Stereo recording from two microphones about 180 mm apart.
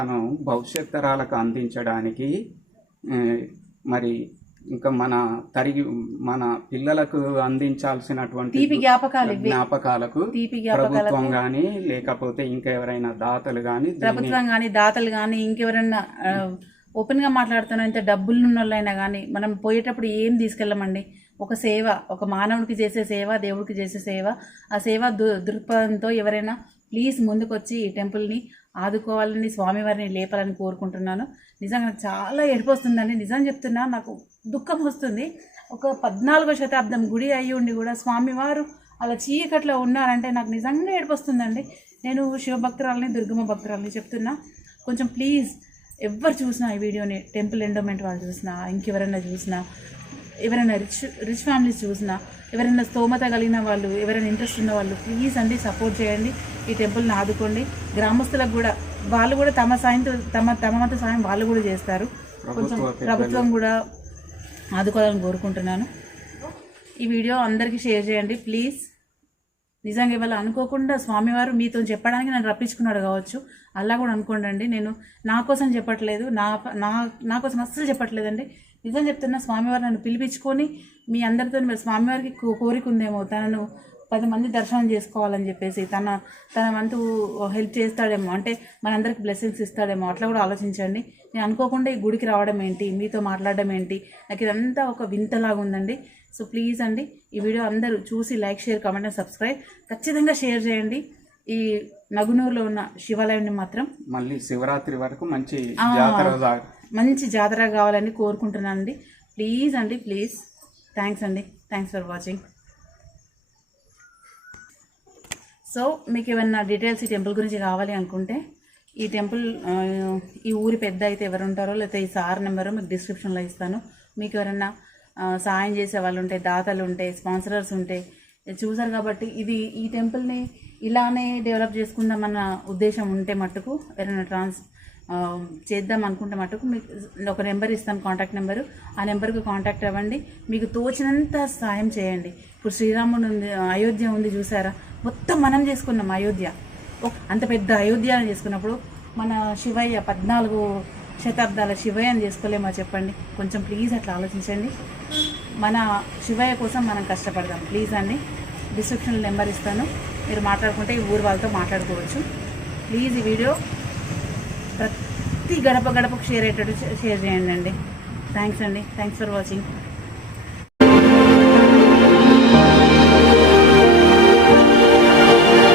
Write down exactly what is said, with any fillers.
మనం భవిష్యత్ తరాలకు అందించడానికి మరి ఇంకా మన తరిగి మన పిల్లలకు అందించాల్సినటువంటి జ్ఞాపకాలకు ప్రభుత్వం గాని లేకపోతే ఇంకెవరైనా దాతలు గాని ప్రభుత్వం గాని దాతలు గాని ఇంకెవరైనా ఓపెన్ గా మాట్లాడుతున్నా ఇంత డబ్బులు ఉన్న వాళ్ళైనా కానీ మనం పోయేటప్పుడు ఏం తీసుకెళ్ళమండి. ఒక సేవ, ఒక మానవుడికి చేసే సేవ, దేవుడికి చేసే సేవ. ఆ సేవ దు దృక్పథంతో ఎవరైనా ప్లీజ్ ముందుకు వచ్చి ఈ టెంపుల్ని ఆదుకోవాలని, స్వామివారిని లేపాలని కోరుకుంటున్నాను. నిజంగా నాకు చాలా ఏడుపు వస్తుందండి. నిజం చెప్తున్నా, నాకు దుఃఖం వస్తుంది. ఒక పద్నాలుగో శతాబ్దం గుడి అయ్యి ఉండి కూడా స్వామివారు అలా చీకట్లో ఉన్నారంటే నాకు నిజంగా ఏడుపు వస్తుందండి. నేను శివభక్తురాలని, దుర్గమ్మ భక్తురాలని చెప్తున్నా. కొంచెం ప్లీజ్ ఎవరు చూసినా ఈ వీడియోని, టెంపుల్ ఎండోమెంట్ వాళ్ళు చూసినా, ఇంకెవరైనా చూసినా, ఎవరైనా రిచ్ రిచ్ ఫ్యామిలీస్ చూసినా, ఎవరైనా స్తోమత కలిగిన వాళ్ళు, ఎవరైనా ఇంట్రెస్ట్ ఉన్న వాళ్ళు ప్లీజ్ అండి సపోర్ట్ చేయండి. ఈ టెంపుల్ని ఆదుకోండి. గ్రామస్తులకు కూడా వాళ్ళు కూడా తమ సాయంతో తమ తమ మత సాయం వాళ్ళు కూడా చేస్తారు. కొంచెం ప్రభుత్వం కూడా ఆదుకోవాలని కోరుకుంటున్నాను. ఈ వీడియో అందరికీ షేర్ చేయండి ప్లీజ్. నిజంగా ఇవాళ అనుకోకుండా స్వామివారు మీతో చెప్పడానికి నన్ను రప్పించుకున్నాడు కావచ్చు, అలా కూడా అనుకోండి. నేను నా కోసం చెప్పట్లేదు, నా నా కోసం అస్సలు చెప్పట్లేదండి. నిజం చెప్తున్నా, స్వామివారు నన్ను పిలిపించుకొని మీ అందరితో మరి స్వామివారికి కోరిక ఉందేమో, తనను పది మంది దర్శనం చేసుకోవాలని చెప్పేసి తన తన వంతు హెల్ప్ చేస్తాడేమో, అంటే మనందరికి బ్లెస్సింగ్స్ ఇస్తాడేమో, అట్లా కూడా ఆలోచించండి. నేను అనుకోకుండా ఈ గుడికి రావడం ఏంటి, మీతో మాట్లాడడం ఏంటి, నాకు ఇదంతా ఒక వింతలాగా ఉందండి. సో ప్లీజ్ అండి ఈ వీడియో అందరూ చూసి like, share, comment and subscribe ఖచ్చితంగా షేర్ చేయండి. ఈ నగునూరులో ఉన్న శివాలయాన్ని మాత్రం మళ్ళీ శివరాత్రి వరకు మంచి మంచి జాతర కావాలని కోరుకుంటున్నాను అండి. ప్లీజ్ అండి ప్లీజ్. థ్యాంక్స్ అండి. Thanks for watching. సో మీకు ఏమన్నా డీటెయిల్స్ ఈ టెంపుల్ గురించి కావాలి అనుకుంటే ఈ టెంపుల్ ఈ ఊరి పెద్ద అయితే ఎవరు ఉంటారో లేకపోతే ఈ సార్ నెంబరు మీకు డిస్క్రిప్షన్లో ఇస్తాను. మీకు ఎవరన్నా సాయం చేసే వాళ్ళు ఉంటే, దాతలు ఉంటే, స్పాన్సరర్స్ ఉంటే చూసారు కాబట్టి ఇది ఈ టెంపుల్ని ఇలానే డెవలప్ చేసుకుందామన్న ఉద్దేశం ఉంటే మట్టుకు ఎవరైనా ట్రాన్స్ చేద్దాం అనుకుంటే మటుకు మీకు ఒక నెంబర్ ఇస్తాను, కాంటాక్ట్ నెంబరు. ఆ నెంబర్కి కాంటాక్ట్ అవ్వండి. మీకు తోచినంత సాయం చేయండి. ఇప్పుడు శ్రీరాముడు ఉంది, అయోధ్య ఉంది చూసారా, మొత్తం మనం చేసుకున్నాం. అయోధ్య అంత పెద్ద అయోధ్య అని చేసుకున్నప్పుడు మన శివయ్య పద్నాలుగు శతాబ్దాల శివయ్యని చేసుకోలేమో చెప్పండి. కొంచెం ప్లీజ్ అట్లా ఆలోచించండి. మన శివయ్య కోసం మనం కష్టపడదాం ప్లీజ్ అండి. డిస్క్రిప్షన్లో నెంబర్ ఇస్తాను, మీరు మాట్లాడుకుంటే ఈ ఊరు వాళ్ళతో మాట్లాడుకోవచ్చు. ప్లీజ్ ఈ వీడియో ప్రతి గడప గడపకు షేర్ అయ్యేటట్టు షేర్ చేయండి అండి. థ్యాంక్స్ అండి. Thanks for watching.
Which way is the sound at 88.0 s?
10° left (ahead or behind).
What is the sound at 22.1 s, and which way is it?
Speech, 10° left (ahead or behind).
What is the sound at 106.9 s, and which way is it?
A woman's voice, 15° left (ahead or behind).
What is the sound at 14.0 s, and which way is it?
Speech, 10° left (ahead or behind).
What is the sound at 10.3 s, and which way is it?
Speech, 15° left (ahead or behind).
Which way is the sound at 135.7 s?
10° left (ahead or behind).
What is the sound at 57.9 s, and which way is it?
Speech, 15° left (ahead or behind).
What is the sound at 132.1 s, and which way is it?
A woman's voice, 10° left (ahead or behind).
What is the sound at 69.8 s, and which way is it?
A woman's voice, 10° left (ahead or behind).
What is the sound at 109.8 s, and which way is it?
Speech, 10° left (ahead or behind).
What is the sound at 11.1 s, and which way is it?
Speech, 20° right (ahead or behind).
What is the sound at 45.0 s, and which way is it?
Speech, 10° left (ahead or behind).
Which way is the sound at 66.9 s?
10° left (ahead or behind).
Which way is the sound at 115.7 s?
10° left (ahead or behind).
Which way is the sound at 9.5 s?
20° right (ahead or behind).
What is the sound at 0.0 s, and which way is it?
Speech, 20° right (ahead or behind).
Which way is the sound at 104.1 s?
20° right (ahead or behind).